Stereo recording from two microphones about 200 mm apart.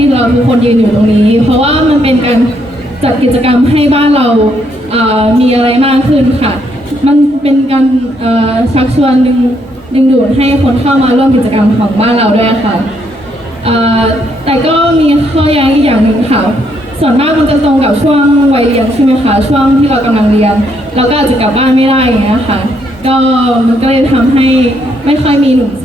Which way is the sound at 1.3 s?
30° right (ahead or behind).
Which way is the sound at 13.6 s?
30° right (ahead or behind).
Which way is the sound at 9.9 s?
30° right (ahead or behind).